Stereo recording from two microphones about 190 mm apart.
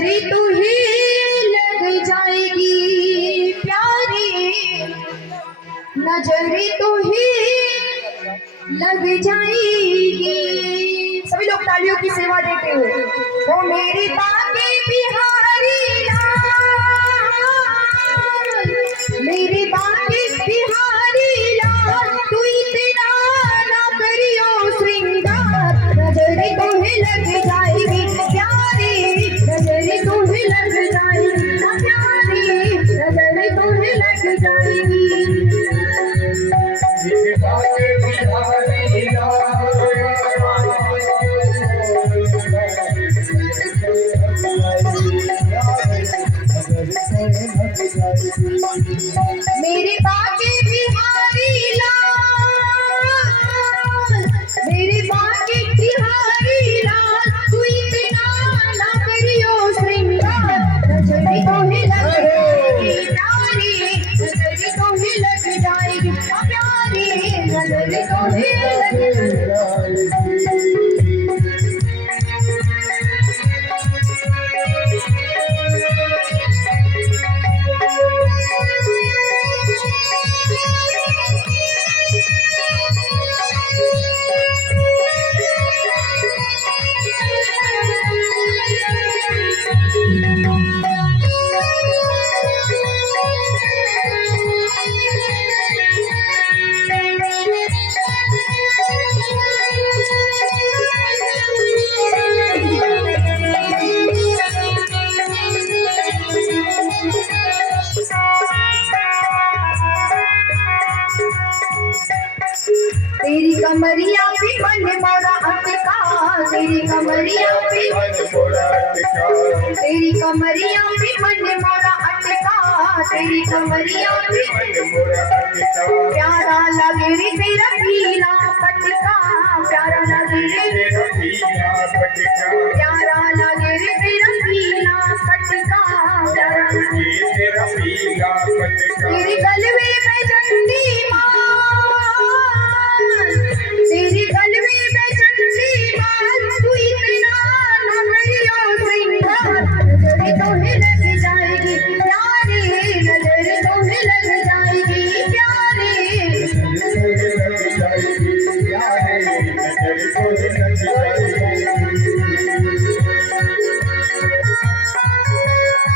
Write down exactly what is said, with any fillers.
तू ही लग जाएगी प्यारी नजर तू ही लग जाएगी। सभी लोग तालियों की सेवा देते हुए वो मेरी बाके बिहारी लाल मेरी बाके बिहारी लाल तू इतना ना करियो श्रृंगार नजर तू ही लग जाएगी प्यारी नजर तू ही लग जाएगी प्यारी नजर तू ही लग जाएगी। मेरे बाके बिहारी लाल मेरे बाके बिहारी लाल तू इतना ना करियो श्रृंगार नजर तो ही लग जाएगी प्यारी नजर तो ही लग जाएगी प्यारी नजर तो ही लग जाएगी। तेरी कमरिया पे मन मोरा अटका तेरी कमरिया पे तेरी कमरिया पे मन मोरा अटका तेरी कमरिया पे प्यारा लगे रे तेरा पीला पटका प्यारा लगे रे प्यारा लगे रे तेरा पीला पटका तेरी गलवे में चंदी तेरी गलवे में चंदी माल तू इतना ना करियो श्रृंगार नजर तो ही लग जाएगी प्यारी नजर तो ही लग जाएगी प्यारी नजर तो ही लग जाएगी।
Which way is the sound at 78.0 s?
20° left (ahead or behind).